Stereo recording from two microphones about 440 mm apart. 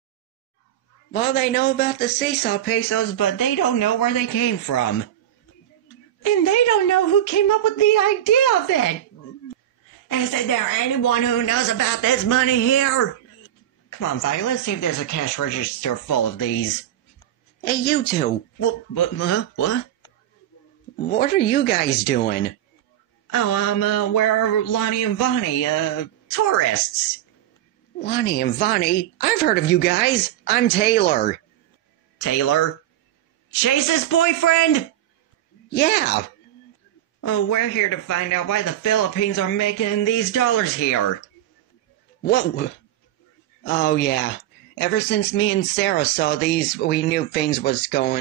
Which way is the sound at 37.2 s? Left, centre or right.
Left.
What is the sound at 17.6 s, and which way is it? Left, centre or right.
Speech, centre.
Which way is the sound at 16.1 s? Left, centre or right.
Left.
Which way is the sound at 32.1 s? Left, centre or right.
Left.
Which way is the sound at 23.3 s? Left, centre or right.
Left.